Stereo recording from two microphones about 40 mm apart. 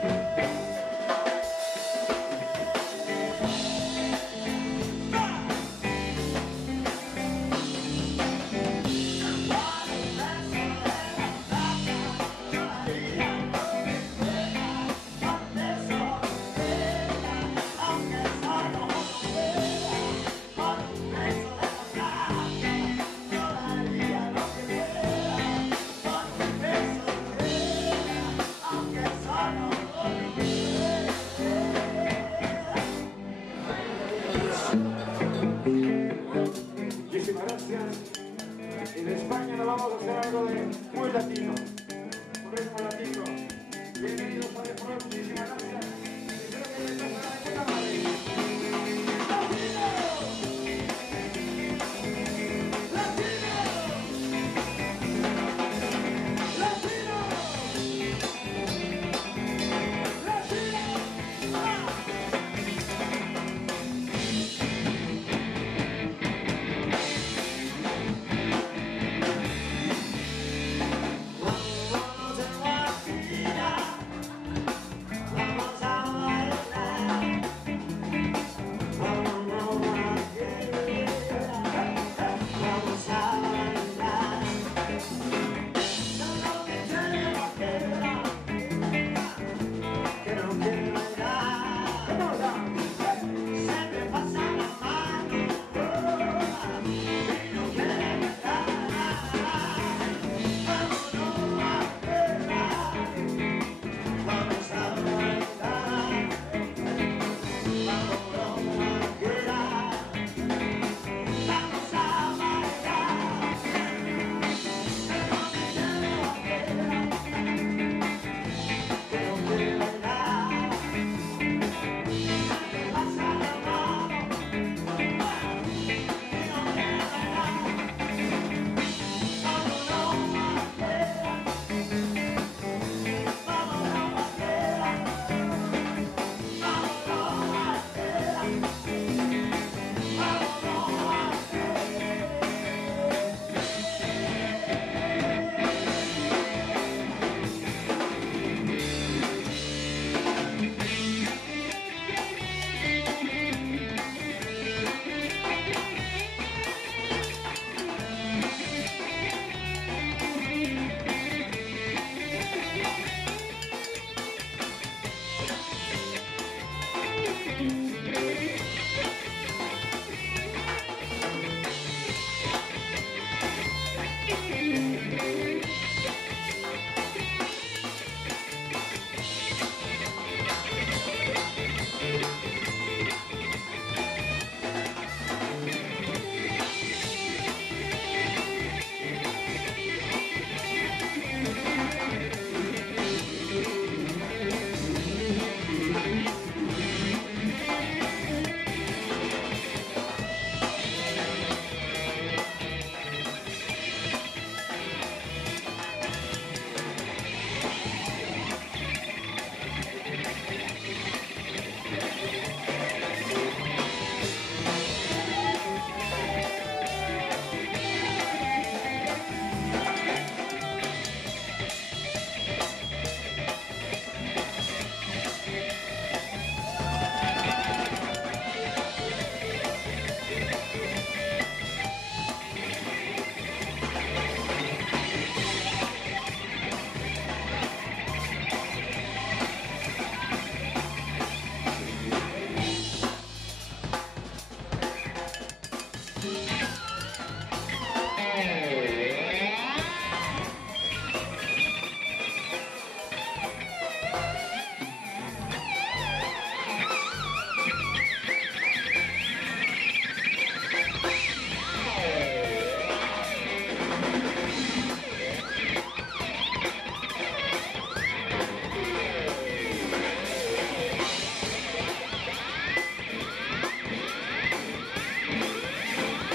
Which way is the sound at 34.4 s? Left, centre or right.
Centre.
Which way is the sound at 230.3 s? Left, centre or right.
Centre.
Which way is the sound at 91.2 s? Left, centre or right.
Right.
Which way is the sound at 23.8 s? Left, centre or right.
Centre.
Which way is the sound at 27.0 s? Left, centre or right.
Centre.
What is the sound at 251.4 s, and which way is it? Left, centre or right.
Music, centre.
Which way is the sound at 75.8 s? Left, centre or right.
Right.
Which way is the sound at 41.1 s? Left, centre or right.
Centre.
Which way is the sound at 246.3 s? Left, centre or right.
Centre.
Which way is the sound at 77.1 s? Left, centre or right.
Centre.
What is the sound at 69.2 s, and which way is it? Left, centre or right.
Music, centre.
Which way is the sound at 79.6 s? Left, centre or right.
Centre.